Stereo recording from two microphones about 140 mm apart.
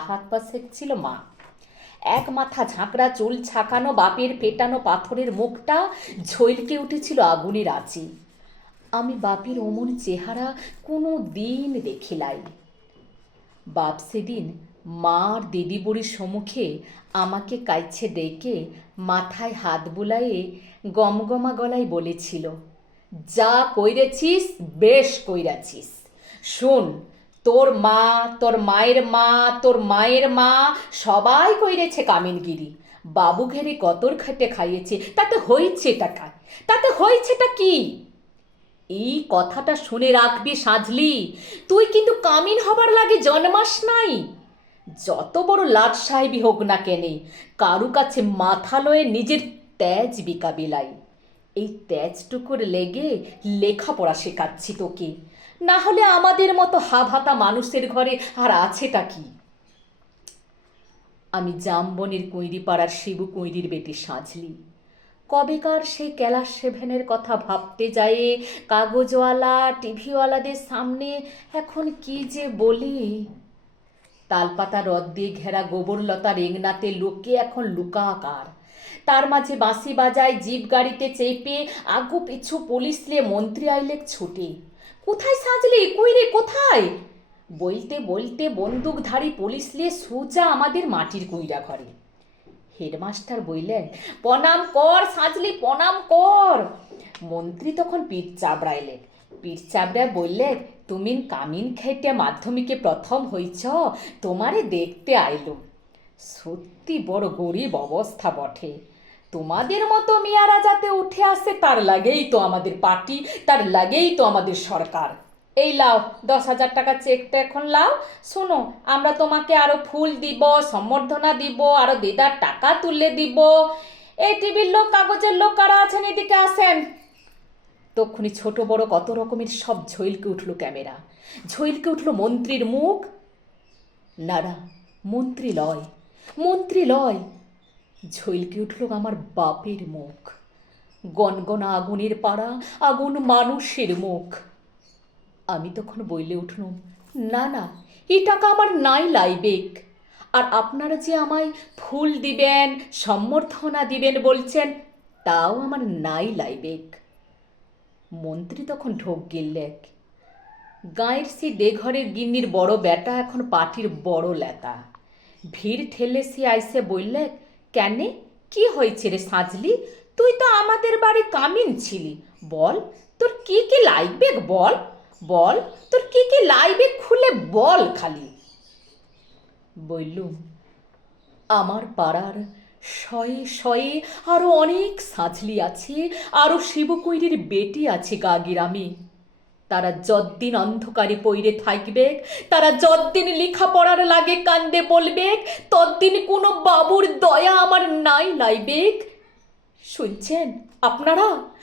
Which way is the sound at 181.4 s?
50° right (ahead or behind).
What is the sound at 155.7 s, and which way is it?
Speech, 55° right (ahead or behind).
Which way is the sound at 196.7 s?
50° right (ahead or behind).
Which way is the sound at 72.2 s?
55° right (ahead or behind).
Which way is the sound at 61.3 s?
50° right (ahead or behind).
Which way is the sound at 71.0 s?
15° right (ahead or behind).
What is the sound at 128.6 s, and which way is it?
Speech, 10° right (ahead or behind).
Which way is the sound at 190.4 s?
20° right (ahead or behind).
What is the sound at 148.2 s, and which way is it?
Speech, 50° right (ahead or behind).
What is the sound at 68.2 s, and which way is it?
A woman's voice, 50° right (ahead or behind).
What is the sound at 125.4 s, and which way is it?
A woman's voice, 50° right (ahead or behind).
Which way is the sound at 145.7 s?
25° right (ahead or behind).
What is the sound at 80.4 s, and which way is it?
Speech, 20° right (ahead or behind).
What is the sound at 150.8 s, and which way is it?
Speech, 50° right (ahead or behind).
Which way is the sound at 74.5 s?
20° right (ahead or behind).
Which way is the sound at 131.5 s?
25° right (ahead or behind).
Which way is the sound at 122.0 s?
50° right (ahead or behind).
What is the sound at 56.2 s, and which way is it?
A woman's voice, 30° right (ahead or behind).